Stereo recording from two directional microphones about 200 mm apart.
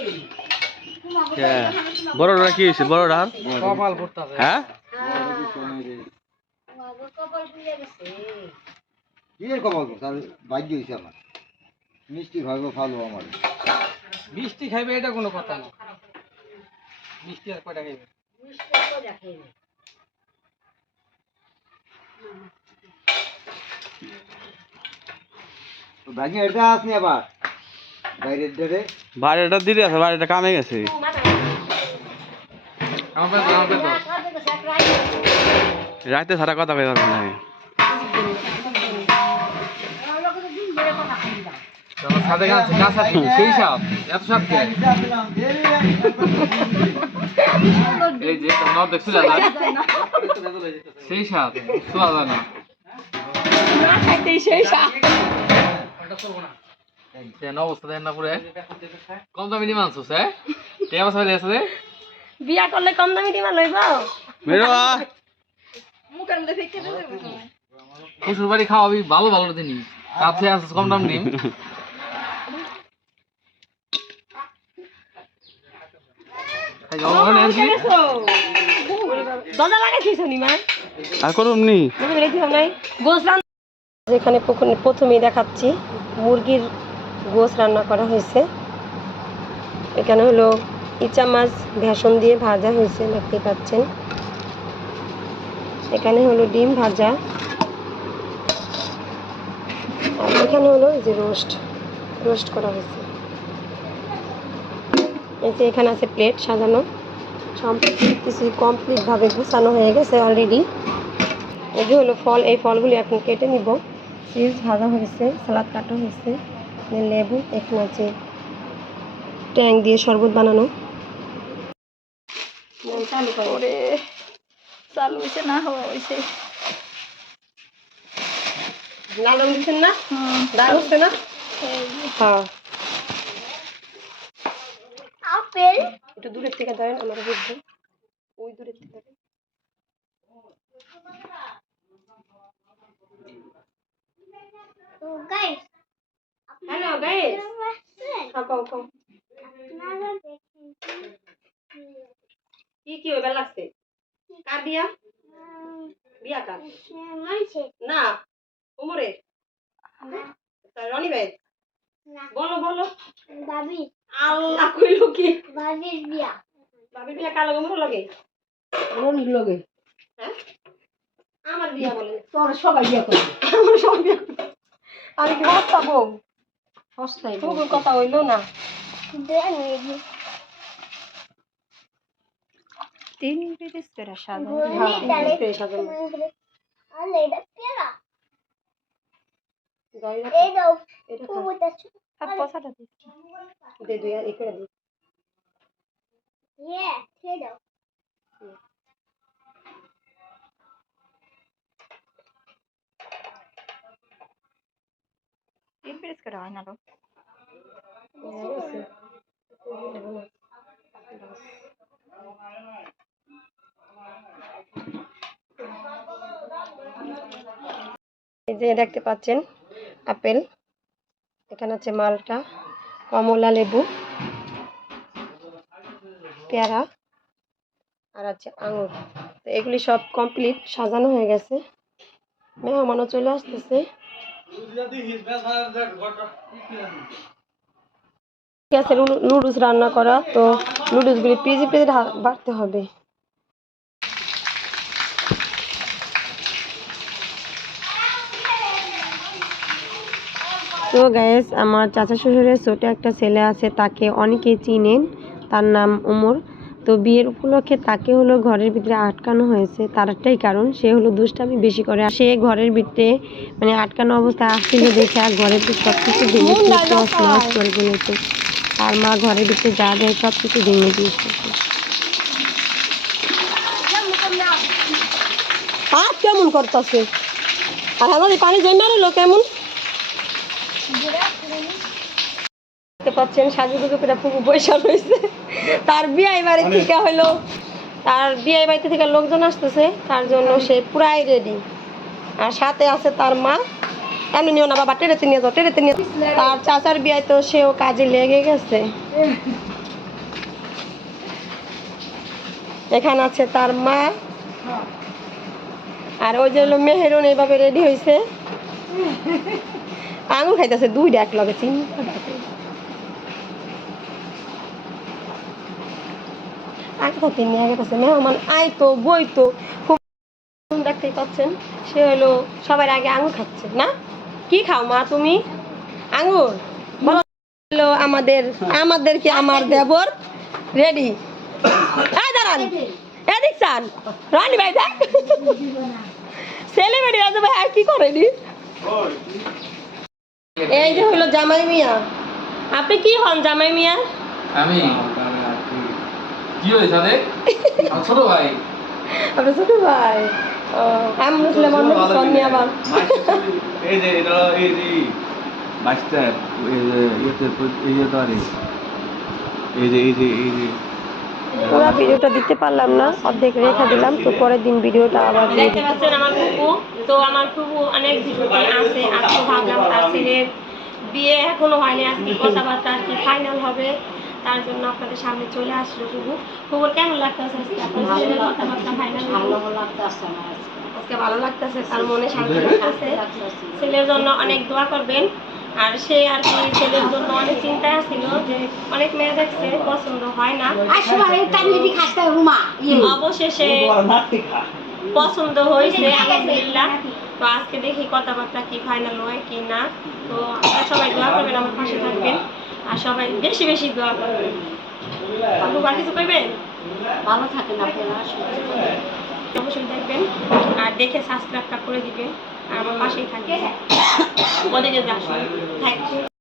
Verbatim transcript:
বড়রা কি হয়েছে? বড়রা হ্যাঁ মিষ্টি খাইবো ভালো আমার মিষ্টি খাইবে এটা কোনো কথা না। মিষ্টি আর কয়টা খাইবে? ভাগি এটা আসনি আবার বাইরের ধরে বাইরেটা দিতে আছে, বাইরেটা কামে গেছে। রাতে সারা কথা কই পারবে না। সাদে গাছে কাঁচা থেকে সেই সাপ এত সাপ কে? এই যে তোমরা দেখছো দাদা সেই সাপ সোয়া না না খাইতেই সেই সাপ ওটা করব না। এই না অবস্থা দেন না পুরো কম দামি দি মানছস হ্যাঁ কে বাসা দেছে রে বিয়া করলে কম দামি দি মান লইবো মেরো মুখান দেখে খেতে দেব সময় কুসুর বাড়ি খাওয়াবি ভালো ভালো দিনি কাছে আছে কম দাম ডিম খাই যাও না কি দাদা লাগাইছিস নি মা আর করুম নি তুমি রেখি নাই গোশ রান্না যেখানে প্রথমেই দেখাচ্ছি মুরগির গোশ রান্না করা হয়েছে। এখানে হলো ইচা মাছ বেসন দিয়ে ভাজা হয়েছে দেখতে পাচ্ছেন। এখানে হলো ডিম ভাজা আর এখানে হলো যে রোস্ট রোস্ট করা হয়েছে। এই যে এখানে আছে প্লেট সাজানো, কিছু কমপ্লিটভাবে গুছানো হয়ে গেছে অলরেডি। এই যে হলো ফল, এই ফলগুলি এখন কেটে নিব। চিজ ভাজা হয়েছে, সালাদ কাটা হয়েছে, লেবু, এখানে আছে ট্যাং দিয়ে শরবত বানানো। চালু করে চালু হয়েছে না হয়েছে লাল রং দিচ্ছেন না ডাল হচ্ছে না হ্যাঁ আপেল একটু দূরের থেকে দেন আমরা বুঝবো ওই দূরের থেকে দেন। তো গাইস হ্যালো গাইস খাও খাও খাও আপনারা দেখেন কি কি হবে লাগছে কার বিয়া বিয়া কার মানছে না ওমরে না রনি ভাই না বলো বলো ভাবি আল্লাহ কইলো কি ভাবির বিয়া ভাবির বিয়া কালো ওমর লাগে রনি লাগে হ্যাঁ আমার বিয়া বলে তোর সবাই বিয়া করবে আমরা সবাই বিয়া আমি কি হস্তা বউ হস্তাই বউ কথা হইলো না দেন তিন পিস করে সাজানো হ্যাঁ তিন পিস সাজানো আলে এটা পেরা গাইলা এই দাও এটা কোটা সব পছাটা দে দে দুই আর একরে দে ইয়ে ছে দাও তিন পিস করে আনা দাও এই যে দেখতে পাচ্ছেন আপেল এখানে আছে মালটা, কমলা লেবু, পেয়ারা আর আছে আঙুর। তো এগুলি সব কমপ্লিট সাজানো হয়ে গেছে, মেহমানও চলে আসতেছে। ঠিক আছে, নুডলস রান্না করা, তো নুডলসগুলি পিজি পিজি বাড়তে হবে। তো গাইস, আমার চাচা শ্বশুরের ছোট একটা ছেলে আছে, তাকে অনেকেই চিনেন, তার নাম ওমর। তো বিয়ের উপলক্ষে তাকে হলো ঘরের ভিতরে আটকানো হয়েছে, তার একটাই কারণ, সে হলো দুষ্টামি বেশি করে। সে ঘরের ভিতরে মানে আটকানো অবস্থায় আসছিল দেখে আর ঘরের ভিতরে সব কিছু ভেঙে দিয়েছে, আর মা ঘরের ভিতরে যা দেয় সব কিছু ভেঙে দিয়েছে। হাত কেমন করতেছে, আর আমাদের পানি জমে আনলো কেমন দেখতে পাচ্ছেন। সাজুগুজু করে ফুপু পয়সা রয়েছে, তার বিয়ে বাড়ি থেকে হইলো, তার বিয়ে বাড়িতে থেকে লোকজন আসতেছে, তার জন্য সে পুরাই রেডি। আর সাথে আছে তার মা, এমনি নিও না বাবা, টেরেতে নিয়ে যাও, টেরেতে নিয়ে। তার চাচার বিয়ে তো সেও কাজে লেগে গেছে। এখানে আছে তার মা, আর ওই যে হলো মেহেরুন এইভাবে রেডি হয়েছে, আঙুর খাইতেছে দুই ডাক লগে চিন্তা। আগে তো তিন আগে আছে মেহমান আইতো বইতো, খুব দেখতেই পাচ্ছেন। সে হলো সবার আগে আঙুর খাচ্ছে না। কি খাও মা তুমি? আঙুর বলো। হলো আমাদের আমাদের কি আমার দেবর রেডি। এই দাঁড়ান, এদিক চান রানী ভাই, দেখ ছেলে বেড়ে আছে ভাই, আর কি করেনি। এই যে হলো জামাই মিয়া। আপনি কি হন জামাই মিয়া? আমি কি হইছে রে? ছোট ভাই। আপনি ছোট ভাই? ও আমি মুসলিম অন্য সন্নি আবার। এই যে এটা এই যে মাস্টার এই যে এতে এই যে তারে এই যে এই যে এই যে পুরো ভিডিওটা দিতে পারলাম না, অর্ধেক রেখে দিলাম। তো পরের দিন ভিডিওটা আবার দেখতে পাচ্ছেন আমার ফুপু। তো আমার ফুপু অনেক ভিডিওতে আছে, আজকে ভাবলাম তার ছেলের বিয়ে এখনো হয়নি, আজকে কথাবার্তা আর কি ফাইনাল হবে, তার জন্য আপনাদের সামনে চলে আসলো। ফুপু ফুপুর কেমন লাগতেছে আজকে আপনাদের ছেলের কথাবার্তা ফাইনাল? ভালো লাগতেছে না আজকে, ভালো লাগতেছে, তার মনে শান্তি আছে। ছেলের জন্য অনেক দোয়া করবেন। আর সে আর কি ছেলের জন্য অনেক চিন্তায় ছিল, যে অনেক মেয়ে দেখছে পছন্দ হয় না, অবশেষে পছন্দ হয়েছে আলহামদুলিল্লাহ। তো আজকে দেখি কথাবার্তা কি ফাইনাল হয় কি না। তো আপনারা সবাই দোয়া করবেন, আমার পাশে থাকবেন, আর সবাই বেশি বেশি দোয়া করবেন। আপনি আর কিছু করবেন? ভালো থাকেন আপনারা, অবশ্যই দেখবেন আর দেখে সাবস্ক্রাইবটা করে দিবেন, আর আমার পাশেই থাকবেন। ওদিকে যাস থাক।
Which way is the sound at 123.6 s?
Centre (ahead or behind).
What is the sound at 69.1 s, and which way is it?
Speech, 20° left (ahead or behind).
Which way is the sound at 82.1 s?
15° right (ahead or behind).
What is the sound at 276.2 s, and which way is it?
Speech, 20° right (ahead or behind).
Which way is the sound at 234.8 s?
35° right (ahead or behind).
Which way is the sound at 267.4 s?
5° left (ahead or behind).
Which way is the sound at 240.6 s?
Centre (ahead or behind).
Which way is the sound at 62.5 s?
25° right (ahead or behind).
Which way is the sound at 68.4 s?
Centre (ahead or behind).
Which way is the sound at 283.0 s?
5° left (ahead or behind).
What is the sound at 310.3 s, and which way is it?
A woman's voice, 5° right (ahead or behind).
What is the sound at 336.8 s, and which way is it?
Speech, 5° left (ahead or behind).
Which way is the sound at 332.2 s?
5° right (ahead or behind).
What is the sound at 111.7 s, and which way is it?
Speech, 5° right (ahead or behind).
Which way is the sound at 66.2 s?
45° left (ahead or behind).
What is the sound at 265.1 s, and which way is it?
Speech, 10° right (ahead or behind).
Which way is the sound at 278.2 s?
20° right (ahead or behind).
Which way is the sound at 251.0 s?
10° left (ahead or behind).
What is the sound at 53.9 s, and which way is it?
A woman's voice, 35° right (ahead or behind).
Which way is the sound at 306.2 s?
Centre (ahead or behind).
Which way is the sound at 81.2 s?
Centre (ahead or behind).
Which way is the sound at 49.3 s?
40° right (ahead or behind).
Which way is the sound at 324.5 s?
Centre (ahead or behind).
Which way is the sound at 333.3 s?
Centre (ahead or behind).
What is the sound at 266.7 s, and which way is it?
Speech, 25° right (ahead or behind).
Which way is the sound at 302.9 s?
5° right (ahead or behind).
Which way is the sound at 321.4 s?
Centre (ahead or behind).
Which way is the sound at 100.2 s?
10° right (ahead or behind).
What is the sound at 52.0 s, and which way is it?
A woman's voice, 35° right (ahead or behind).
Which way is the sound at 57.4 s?
10° right (ahead or behind).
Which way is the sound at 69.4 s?
25° left (ahead or behind).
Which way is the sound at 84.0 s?
5° right (ahead or behind).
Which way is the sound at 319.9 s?
10° right (ahead or behind).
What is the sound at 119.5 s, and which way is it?
A woman's voice, 30° right (ahead or behind).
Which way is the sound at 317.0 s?
15° right (ahead or behind).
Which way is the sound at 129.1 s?
45° right (ahead or behind).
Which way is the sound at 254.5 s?
5° left (ahead or behind).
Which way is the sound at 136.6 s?
45° right (ahead or behind).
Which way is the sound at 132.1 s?
35° right (ahead or behind).